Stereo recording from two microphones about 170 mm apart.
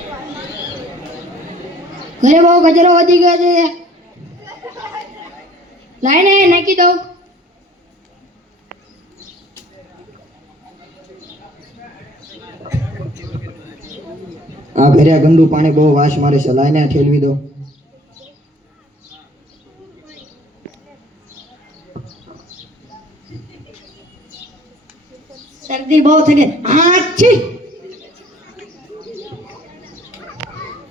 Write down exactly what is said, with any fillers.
ઘરે બહુ કચરો વધી ગયો છે, લાઈને નાખી દો. આ ઘરે ગંદુ પાણી બહુ વાસ મારે છે, લાઈને ઠેલવી દો. શરદી બહુ થઈ ગઈ. હા છી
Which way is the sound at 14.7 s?
45° right (ahead or behind).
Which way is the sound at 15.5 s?
45° right (ahead or behind).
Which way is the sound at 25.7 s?
45° right (ahead or behind).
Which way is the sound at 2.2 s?
45° right (ahead or behind).